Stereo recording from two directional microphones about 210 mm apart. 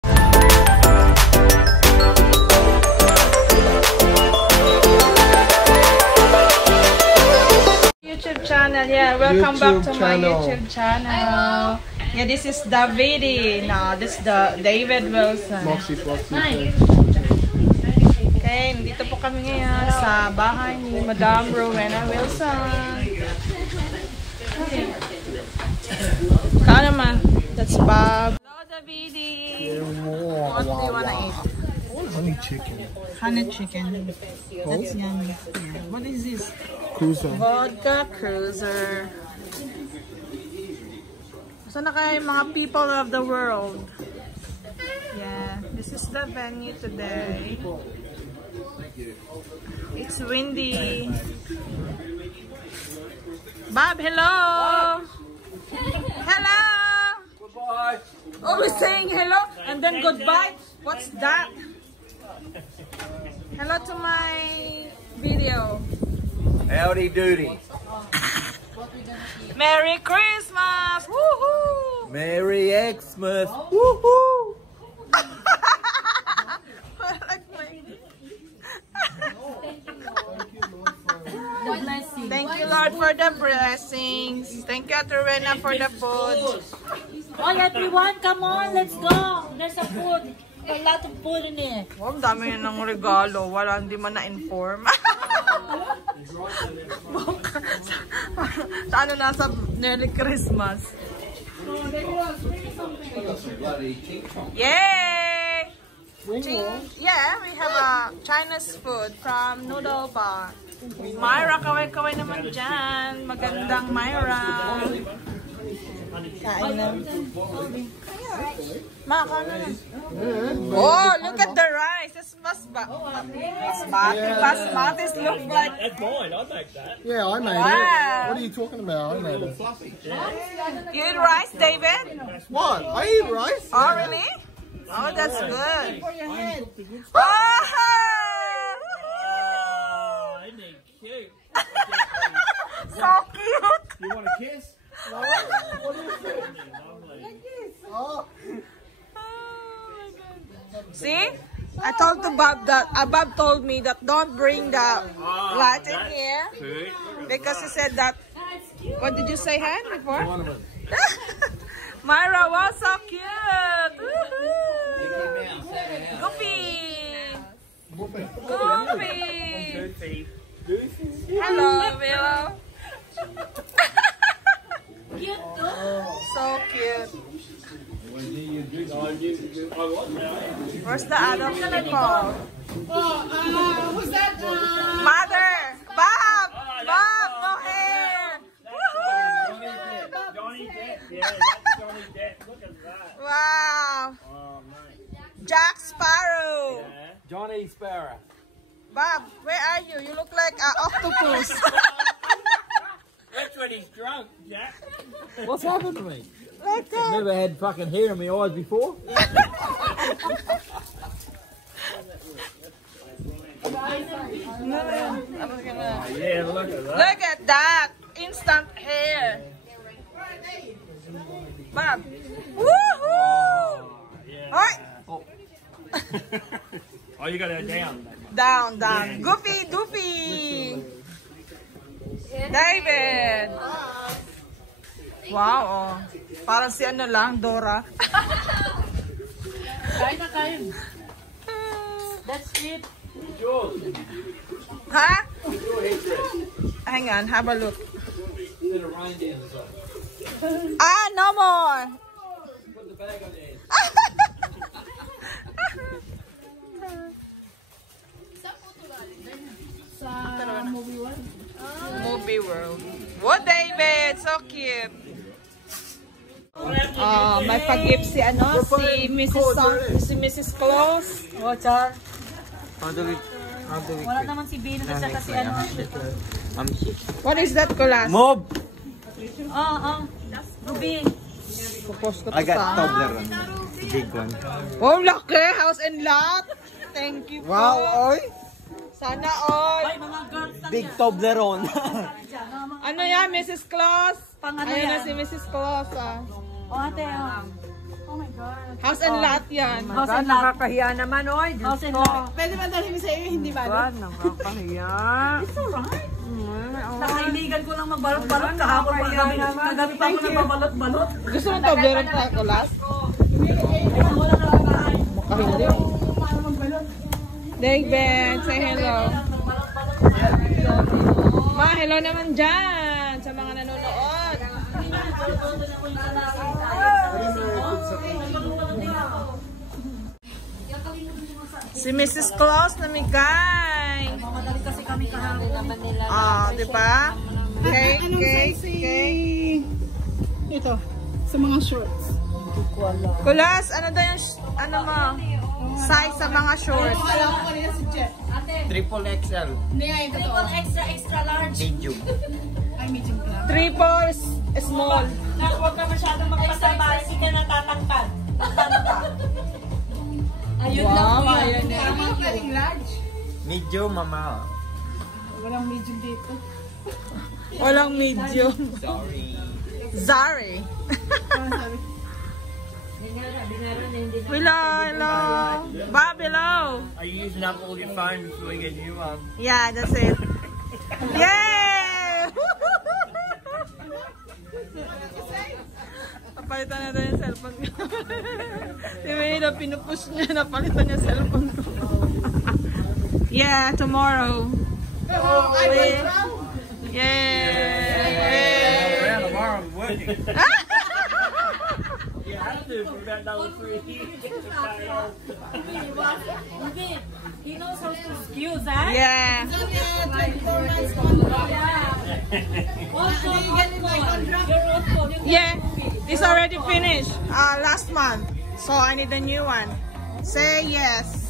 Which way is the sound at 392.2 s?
10° left (ahead or behind).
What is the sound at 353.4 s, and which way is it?
Music, 20° left (ahead or behind).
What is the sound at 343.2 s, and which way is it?
Speech, 10° left (ahead or behind).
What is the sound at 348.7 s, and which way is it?
Speech, 5° left (ahead or behind).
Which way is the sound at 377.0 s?
20° left (ahead or behind).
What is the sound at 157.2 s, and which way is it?
Speech, 15° left (ahead or behind).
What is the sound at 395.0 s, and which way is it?
Speech, 40° right (ahead or behind).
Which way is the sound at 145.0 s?
15° left (ahead or behind).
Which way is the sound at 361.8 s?
50° left (ahead or behind).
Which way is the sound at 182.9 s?
20° right (ahead or behind).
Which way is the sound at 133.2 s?
5° left (ahead or behind).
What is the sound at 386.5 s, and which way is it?
A man's voice, 10° left (ahead or behind).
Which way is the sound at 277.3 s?
10° left (ahead or behind).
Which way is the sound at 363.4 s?
15° left (ahead or behind).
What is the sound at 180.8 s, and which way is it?
A woman's voice, 10° left (ahead or behind).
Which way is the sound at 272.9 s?
15° left (ahead or behind).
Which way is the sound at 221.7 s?
10° left (ahead or behind).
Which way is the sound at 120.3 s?
Centre (ahead or behind).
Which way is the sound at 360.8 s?
25° left (ahead or behind).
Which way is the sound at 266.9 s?
30° right (ahead or behind).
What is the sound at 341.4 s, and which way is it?
A woman's voice, 25° right (ahead or behind).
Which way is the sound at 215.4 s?
Centre (ahead or behind).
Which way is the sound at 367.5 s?
20° left (ahead or behind).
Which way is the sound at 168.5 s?
5° left (ahead or behind).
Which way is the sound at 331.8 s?
10° left (ahead or behind).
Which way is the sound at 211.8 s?
10° left (ahead or behind).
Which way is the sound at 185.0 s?
15° left (ahead or behind).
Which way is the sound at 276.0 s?
15° right (ahead or behind).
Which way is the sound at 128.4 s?
20° left (ahead or behind).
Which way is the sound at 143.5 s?
15° left (ahead or behind).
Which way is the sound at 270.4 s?
30° right (ahead or behind).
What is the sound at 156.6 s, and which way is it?
Speech, centre (ahead or behind).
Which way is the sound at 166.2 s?
10° left (ahead or behind).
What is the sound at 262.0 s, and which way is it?
Music, 5° left (ahead or behind).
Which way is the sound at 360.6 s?
40° left (ahead or behind).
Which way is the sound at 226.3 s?
15° left (ahead or behind).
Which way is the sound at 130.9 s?
15° left (ahead or behind).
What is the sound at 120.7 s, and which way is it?
A woman's voice, 20° left (ahead or behind).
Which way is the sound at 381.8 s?
15° left (ahead or behind).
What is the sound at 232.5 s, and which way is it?
A woman's voice, 10° left (ahead or behind).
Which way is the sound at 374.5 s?
15° left (ahead or behind).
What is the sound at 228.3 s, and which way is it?
A woman's voice, 15° left (ahead or behind).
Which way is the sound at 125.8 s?
30° right (ahead or behind).